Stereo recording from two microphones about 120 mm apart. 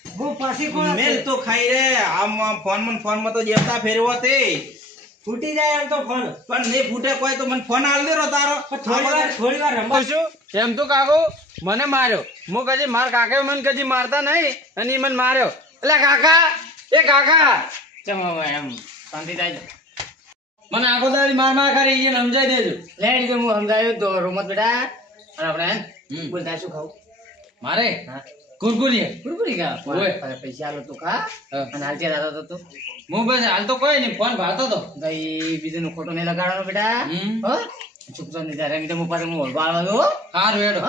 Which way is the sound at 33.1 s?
45° right (ahead or behind).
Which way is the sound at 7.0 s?
30° right (ahead or behind).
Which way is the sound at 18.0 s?
65° left (ahead or behind).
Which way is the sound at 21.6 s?
35° right (ahead or behind).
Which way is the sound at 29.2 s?
25° right (ahead or behind).